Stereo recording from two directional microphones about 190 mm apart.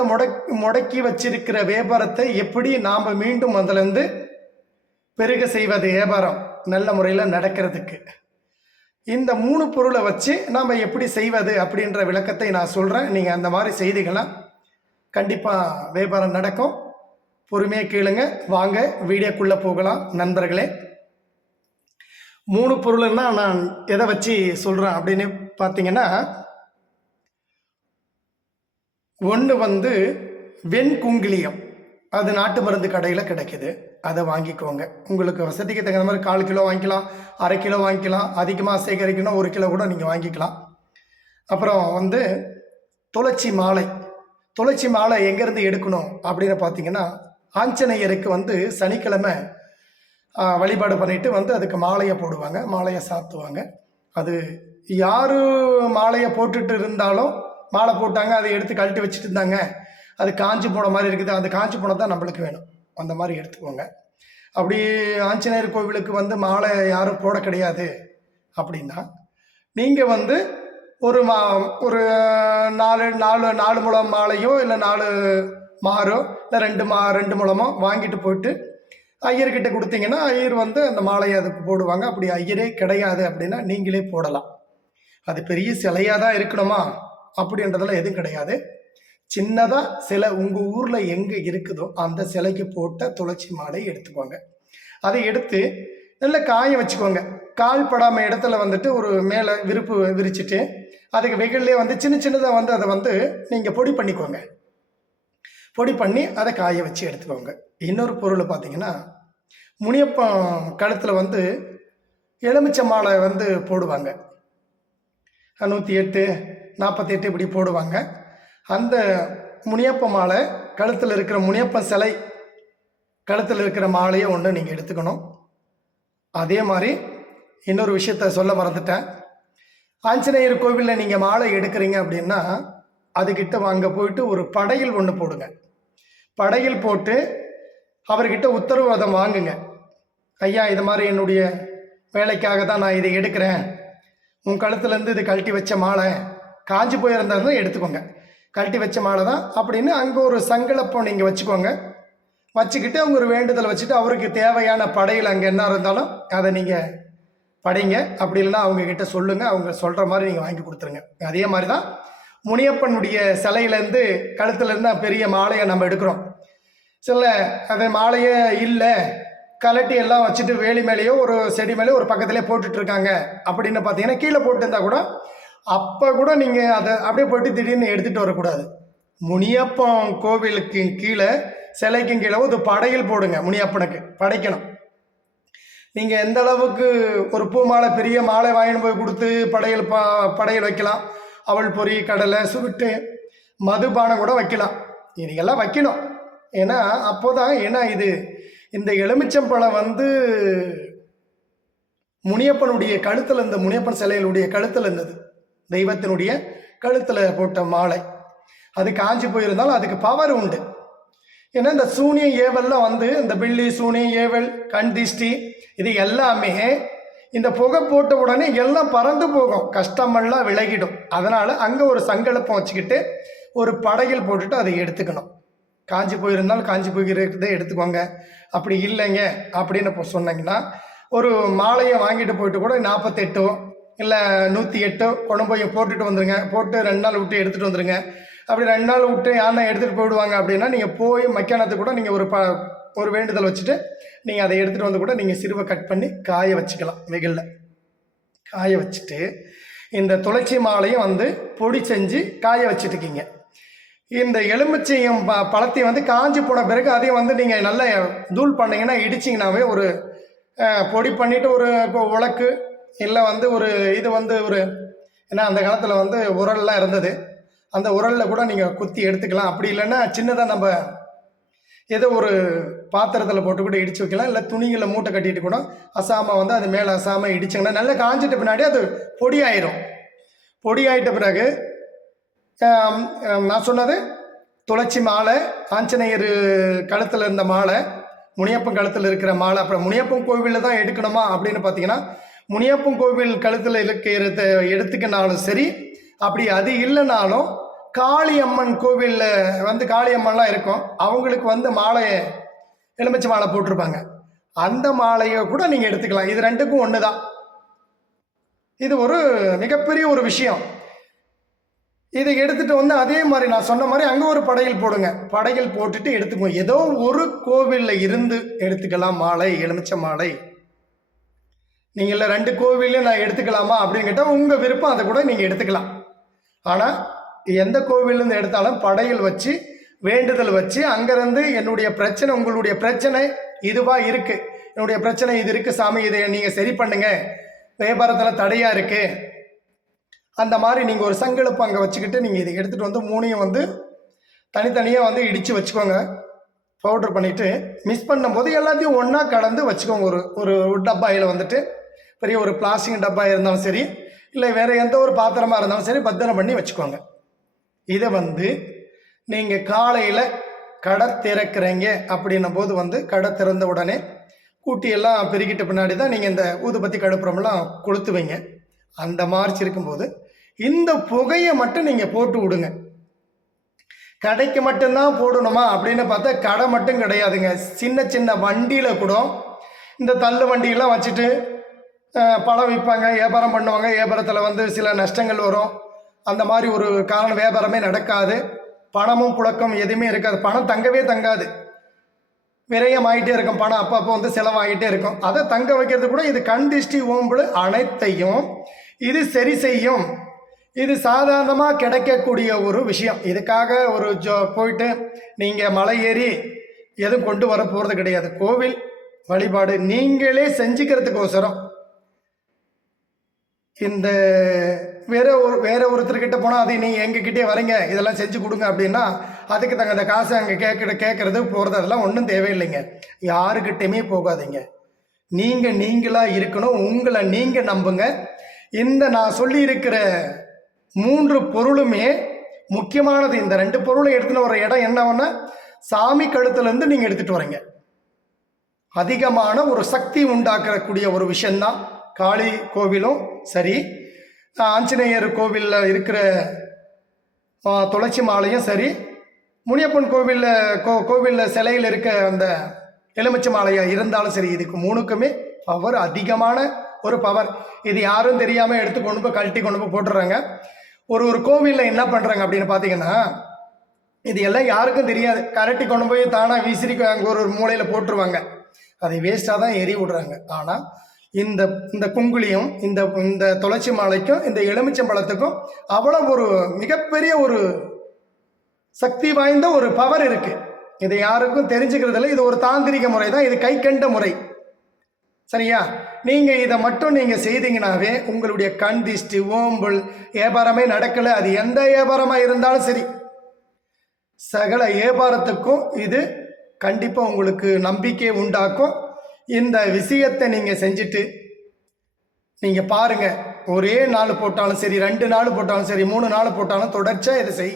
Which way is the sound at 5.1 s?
5° right (ahead or behind).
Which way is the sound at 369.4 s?
5° left (ahead or behind).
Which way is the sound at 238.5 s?
10° right (ahead or behind).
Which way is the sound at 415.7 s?
5° right (ahead or behind).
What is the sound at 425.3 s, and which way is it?
A man's voice, 10° right (ahead or behind).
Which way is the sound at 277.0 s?
10° right (ahead or behind).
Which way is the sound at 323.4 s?
5° right (ahead or behind).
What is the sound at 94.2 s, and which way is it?
A woman's voice, centre (ahead or behind).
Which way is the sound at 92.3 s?
10° right (ahead or behind).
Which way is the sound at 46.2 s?
5° right (ahead or behind).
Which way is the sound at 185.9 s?
10° right (ahead or behind).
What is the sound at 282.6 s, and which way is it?
A man's voice, 5° right (ahead or behind).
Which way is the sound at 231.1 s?
10° right (ahead or behind).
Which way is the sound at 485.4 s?
5° right (ahead or behind).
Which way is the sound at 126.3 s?
5° right (ahead or behind).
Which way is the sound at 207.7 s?
5° right (ahead or behind).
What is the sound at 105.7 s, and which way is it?
A woman's voice, 5° right (ahead or behind).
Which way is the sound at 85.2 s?
Centre (ahead or behind).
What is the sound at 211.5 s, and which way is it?
A man's voice, 10° right (ahead or behind).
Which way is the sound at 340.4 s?
5° right (ahead or behind).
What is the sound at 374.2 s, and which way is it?
A man's voice, 5° right (ahead or behind).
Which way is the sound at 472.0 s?
5° left (ahead or behind).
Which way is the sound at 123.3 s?
5° right (ahead or behind).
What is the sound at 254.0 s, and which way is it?
Speech, 5° right (ahead or behind).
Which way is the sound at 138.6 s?
5° right (ahead or behind).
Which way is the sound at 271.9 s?
5° right (ahead or behind).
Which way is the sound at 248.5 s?
5° right (ahead or behind).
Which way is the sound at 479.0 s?
5° right (ahead or behind).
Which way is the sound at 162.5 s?
5° right (ahead or behind).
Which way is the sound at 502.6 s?
5° right (ahead or behind).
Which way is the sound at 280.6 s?
5° right (ahead or behind).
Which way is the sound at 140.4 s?
10° right (ahead or behind).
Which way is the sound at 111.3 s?
15° right (ahead or behind).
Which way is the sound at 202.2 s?
10° right (ahead or behind).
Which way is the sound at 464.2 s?
5° right (ahead or behind).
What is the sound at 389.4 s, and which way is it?
A man's voice, 5° left (ahead or behind).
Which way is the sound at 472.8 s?
10° right (ahead or behind).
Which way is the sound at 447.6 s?
Centre (ahead or behind).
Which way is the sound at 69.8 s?
10° right (ahead or behind).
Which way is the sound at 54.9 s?
10° right (ahead or behind).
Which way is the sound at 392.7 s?
10° right (ahead or behind).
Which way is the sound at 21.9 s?
5° right (ahead or behind).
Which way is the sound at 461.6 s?
5° right (ahead or behind).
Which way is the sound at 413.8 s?
Centre (ahead or behind).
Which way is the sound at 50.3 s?
5° right (ahead or behind).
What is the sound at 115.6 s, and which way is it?
A man's voice, 10° right (ahead or behind).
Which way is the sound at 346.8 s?
Centre (ahead or behind).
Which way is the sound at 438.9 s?
5° right (ahead or behind).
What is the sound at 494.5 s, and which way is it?
A man's voice, 5° right (ahead or behind).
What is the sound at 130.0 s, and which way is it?
A man's voice, 10° right (ahead or behind).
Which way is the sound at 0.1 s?
10° right (ahead or behind).